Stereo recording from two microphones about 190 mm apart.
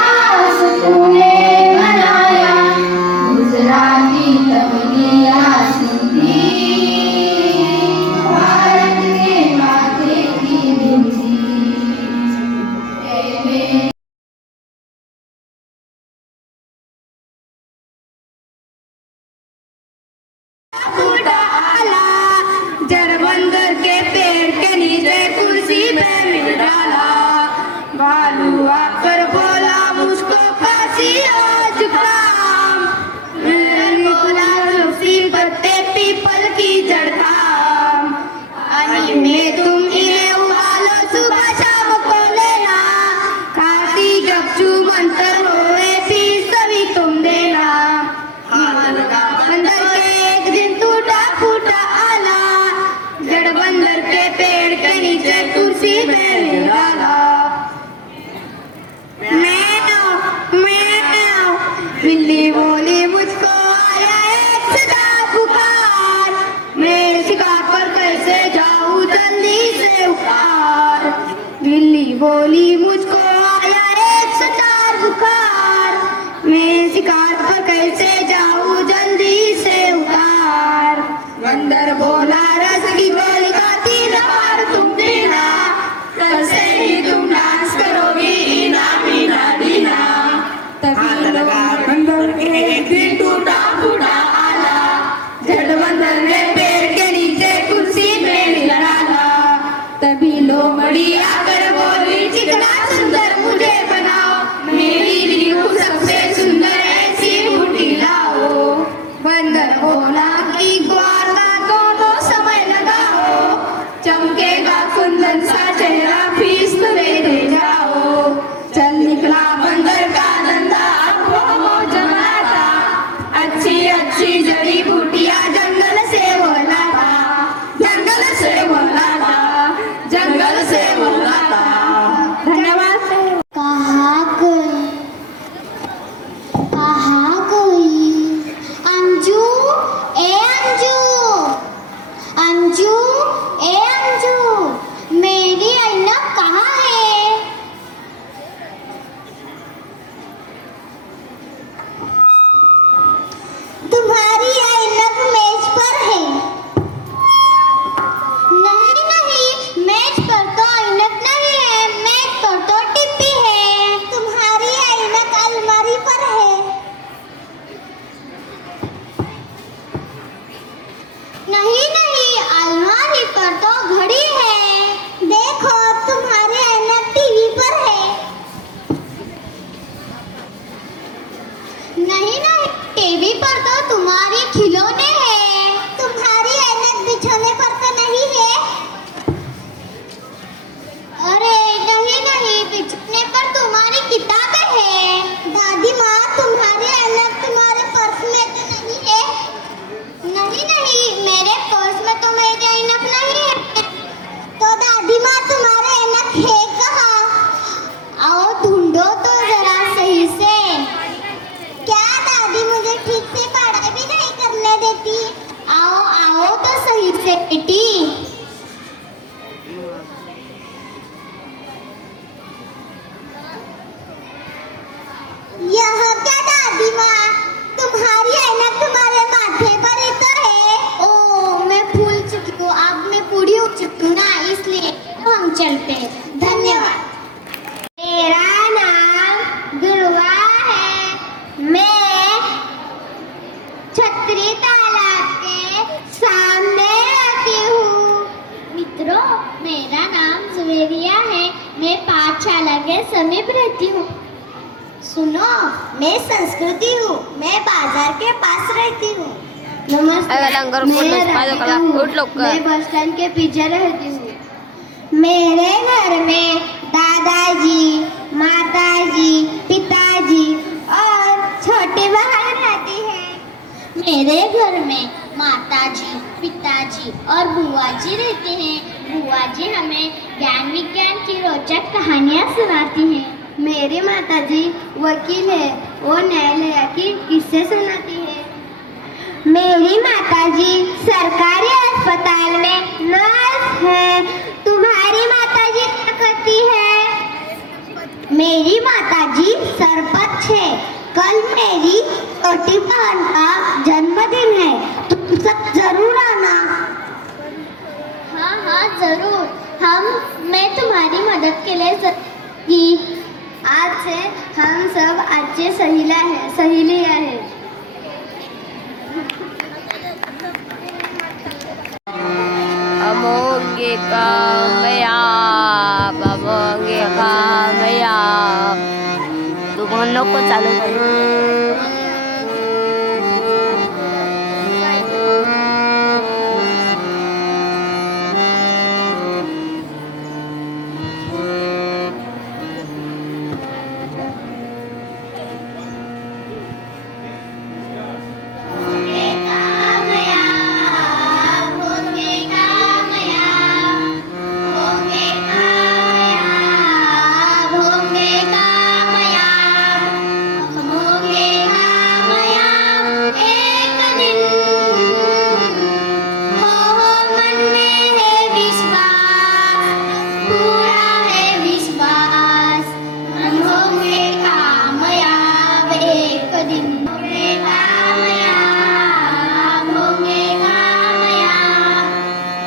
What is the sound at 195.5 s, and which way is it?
Child singing, 35° right (ahead or behind).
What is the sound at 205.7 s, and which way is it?
Child singing, 35° right (ahead or behind).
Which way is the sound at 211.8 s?
35° right (ahead or behind).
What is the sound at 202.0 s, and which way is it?
Child singing, 35° right (ahead or behind).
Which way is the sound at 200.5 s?
35° right (ahead or behind).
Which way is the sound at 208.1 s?
35° right (ahead or behind).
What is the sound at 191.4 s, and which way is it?
Child singing, 35° right (ahead or behind).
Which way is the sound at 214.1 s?
40° right (ahead or behind).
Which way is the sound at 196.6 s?
35° right (ahead or behind).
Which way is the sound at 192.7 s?
30° right (ahead or behind).